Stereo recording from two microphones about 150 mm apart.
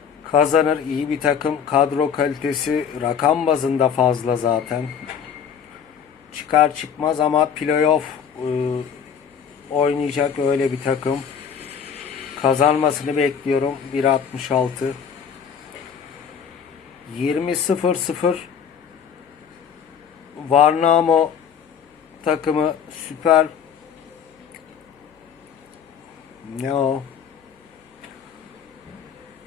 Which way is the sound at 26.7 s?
40° left (ahead or behind).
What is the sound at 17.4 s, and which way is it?
Speech, 45° left (ahead or behind).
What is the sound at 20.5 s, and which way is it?
Speech, 45° left (ahead or behind).